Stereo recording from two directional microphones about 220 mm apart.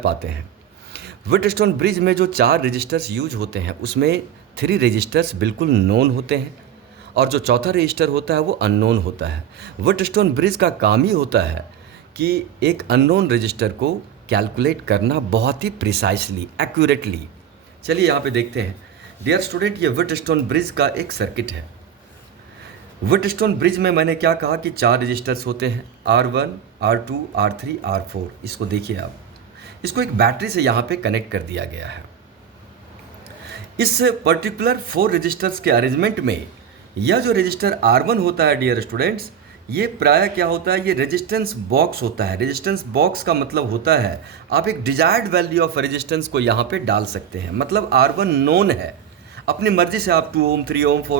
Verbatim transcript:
पाते हैं। Wheatstone bridge में जो चार रजिस्टर्स यूज होते हैं उसमें थ्री रजिस्टर्स बिल्कुल नोन होते हैं और जो चौथा रजिस्टर होता है वो अननोन होता है। व्हीटस्टोन ब्रिज का काम ही होता है कि एक अननोन रजिस्टर को कैलकुलेट करना बहुत ही प्रिसाइसली, एक्यूरेटली। चलिए यहाँ पे देखते हैं। डियर स्टूडेंट, ये व्हीटस्टोन ब्रिज का एक सर्किट है। व्हीटस्टोन ब्रिज में मैंने क्या कहा कि चार रजिस्टर्स होते हैं, are one, are to, are three, are four. इसको देखिए आप, इसको एक बैटरी से यहाँ पे कनेक्ट कर दिया गया है। इस पर्टिकुलर फोर रजिस्टर्स के अरेंजमेंट में यह जो रजिस्टर आर वन होता है डियर स्टूडेंट्स, ये प्राय क्या होता है, ये रेजिस्टेंस बॉक्स होता है। रेजिस्टेंस बॉक्स का मतलब होता है आप एक डिजायर्ड वैल्यू ऑफ रेजिस्टेंस को यहाँ पे डाल सकते हैं। मतलब आर वन नोन है, अपनी मर्जी से आप two ohm, three ohm, four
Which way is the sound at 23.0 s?
45° right (ahead or behind).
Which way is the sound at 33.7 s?
45° right (ahead or behind).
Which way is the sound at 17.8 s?
50° right (ahead or behind).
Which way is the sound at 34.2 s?
45° right (ahead or behind).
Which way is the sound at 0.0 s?
45° right (ahead or behind).